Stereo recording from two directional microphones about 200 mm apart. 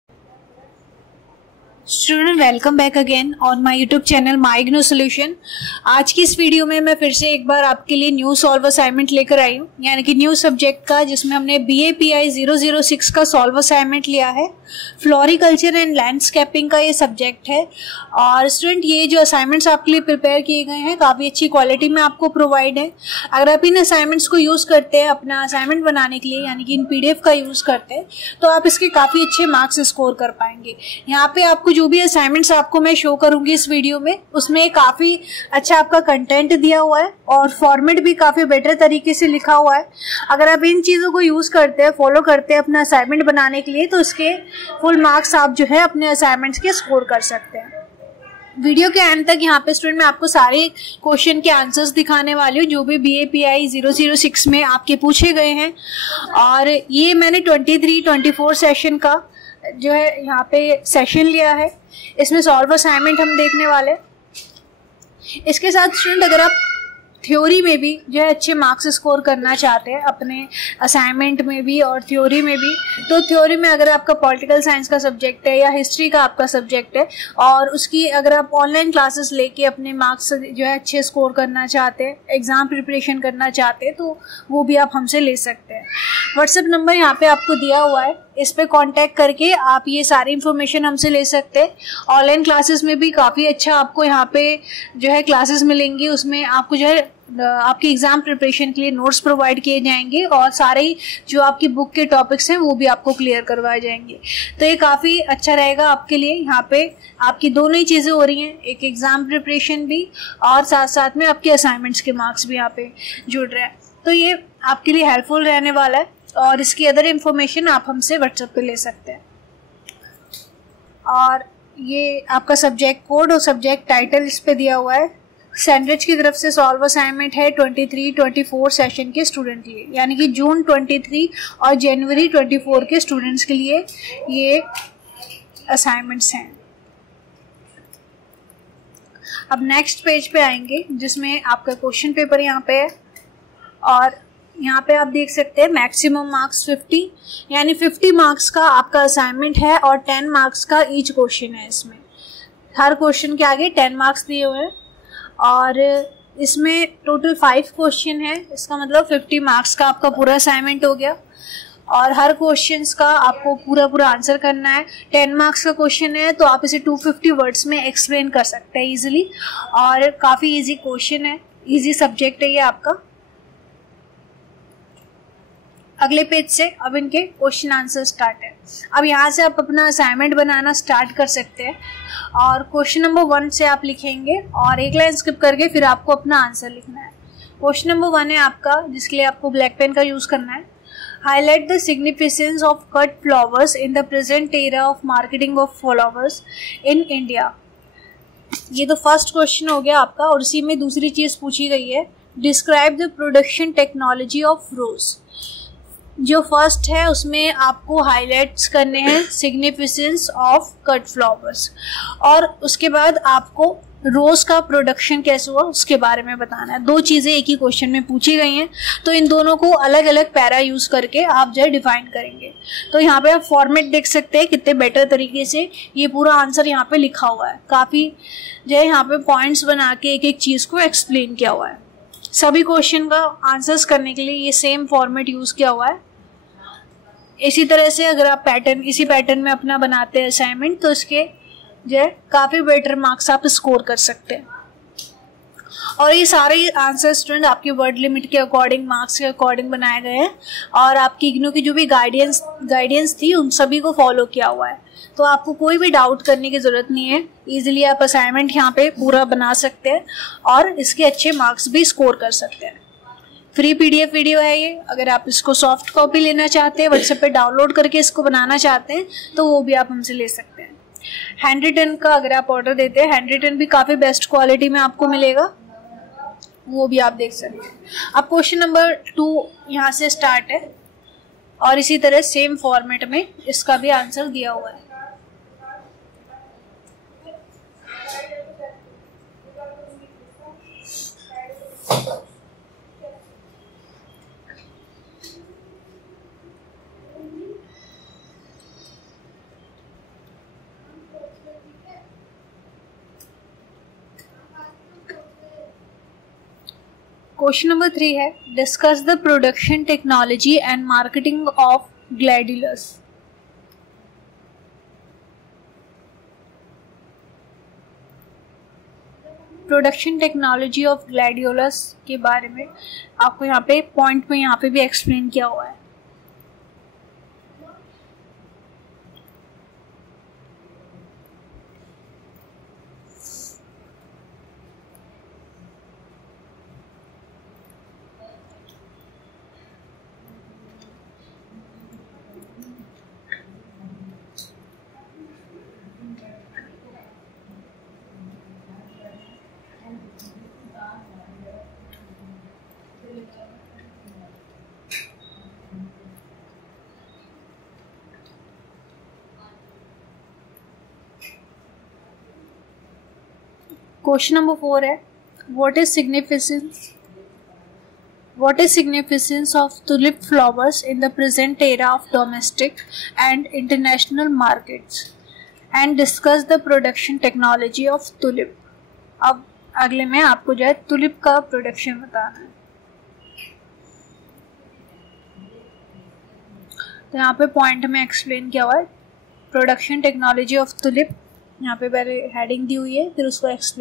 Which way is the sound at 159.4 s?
25° left (ahead or behind).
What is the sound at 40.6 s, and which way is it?
A woman's voice, centre (ahead or behind).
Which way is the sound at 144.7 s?
10° left (ahead or behind).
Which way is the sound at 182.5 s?
15° left (ahead or behind).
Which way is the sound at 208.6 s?
30° left (ahead or behind).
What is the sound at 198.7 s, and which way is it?
Speech, 10° right (ahead or behind).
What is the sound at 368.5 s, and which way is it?
A woman's voice, 25° left (ahead or behind).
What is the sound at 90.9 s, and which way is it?
A woman's voice, 25° left (ahead or behind).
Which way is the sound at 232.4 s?
25° left (ahead or behind).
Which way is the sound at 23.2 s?
20° left (ahead or behind).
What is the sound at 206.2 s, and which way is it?
Speech, 10° left (ahead or behind).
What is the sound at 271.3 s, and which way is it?
A woman's voice, 15° left (ahead or behind).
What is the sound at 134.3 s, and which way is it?
A woman's voice, 20° left (ahead or behind).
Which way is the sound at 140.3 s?
15° left (ahead or behind).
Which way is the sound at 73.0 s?
20° left (ahead or behind).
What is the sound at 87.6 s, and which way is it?
A woman's voice, 20° left (ahead or behind).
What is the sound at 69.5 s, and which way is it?
A woman's voice, 25° left (ahead or behind).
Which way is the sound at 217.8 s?
45° left (ahead or behind).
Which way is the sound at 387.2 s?
25° left (ahead or behind).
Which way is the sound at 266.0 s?
25° left (ahead or behind).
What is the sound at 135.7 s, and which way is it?
A woman's voice, 20° left (ahead or behind).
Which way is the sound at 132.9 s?
90° left.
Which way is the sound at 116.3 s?
20° left (ahead or behind).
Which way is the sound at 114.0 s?
15° left (ahead or behind).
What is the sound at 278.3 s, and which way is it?
A woman's voice, 20° left (ahead or behind).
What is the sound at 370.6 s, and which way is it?
A woman's voice, 25° left (ahead or behind).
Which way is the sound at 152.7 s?
15° left (ahead or behind).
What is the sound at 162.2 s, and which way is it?
A woman's voice, 20° left (ahead or behind).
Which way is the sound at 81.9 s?
10° left (ahead or behind).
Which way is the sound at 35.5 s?
5° left (ahead or behind).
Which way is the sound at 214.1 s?
20° left (ahead or behind).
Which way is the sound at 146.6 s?
15° left (ahead or behind).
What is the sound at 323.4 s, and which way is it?
A woman's voice, 25° left (ahead or behind).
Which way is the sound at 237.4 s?
20° left (ahead or behind).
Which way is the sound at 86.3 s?
10° left (ahead or behind).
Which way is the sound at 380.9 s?
30° left (ahead or behind).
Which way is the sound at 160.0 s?
40° left (ahead or behind).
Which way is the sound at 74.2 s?
30° left (ahead or behind).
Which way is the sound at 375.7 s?
25° left (ahead or behind).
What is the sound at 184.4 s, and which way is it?
A woman's voice, 10° left (ahead or behind).